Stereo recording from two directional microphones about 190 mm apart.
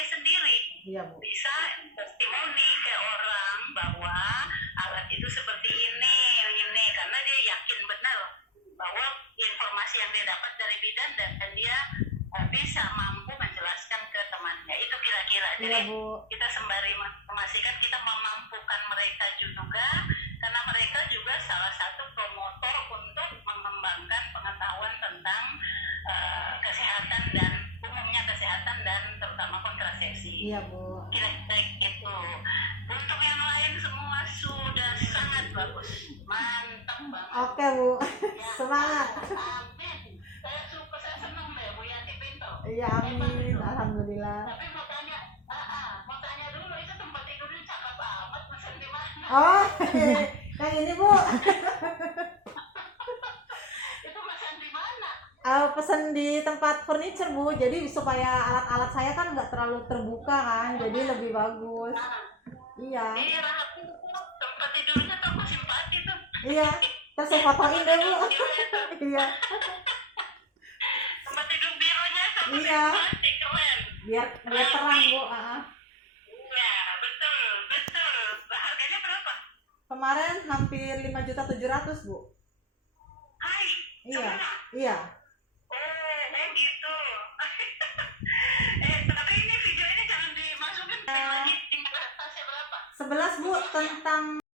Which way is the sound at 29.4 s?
20° left (ahead or behind).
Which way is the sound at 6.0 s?
10° left (ahead or behind).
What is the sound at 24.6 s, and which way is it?
Music, 20° left (ahead or behind).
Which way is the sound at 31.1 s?
20° left (ahead or behind).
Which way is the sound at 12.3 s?
15° left (ahead or behind).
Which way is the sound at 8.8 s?
15° left (ahead or behind).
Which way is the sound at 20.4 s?
20° left (ahead or behind).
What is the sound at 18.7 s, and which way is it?
Speech, 20° left (ahead or behind).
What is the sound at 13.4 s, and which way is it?
Music, 15° left (ahead or behind).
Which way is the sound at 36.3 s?
20° left (ahead or behind).